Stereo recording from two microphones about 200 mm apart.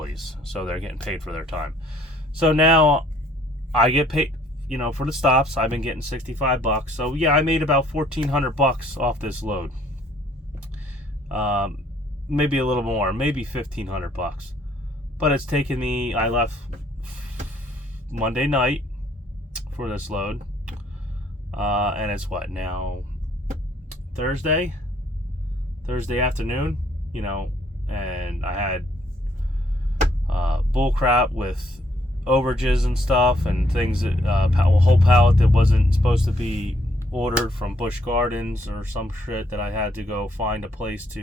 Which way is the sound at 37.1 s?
5° right (ahead or behind).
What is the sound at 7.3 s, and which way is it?
Speech, 5° right (ahead or behind).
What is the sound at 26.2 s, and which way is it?
Speech, 35° right (ahead or behind).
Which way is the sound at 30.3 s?
5° right (ahead or behind).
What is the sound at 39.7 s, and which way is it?
Speech, 10° right (ahead or behind).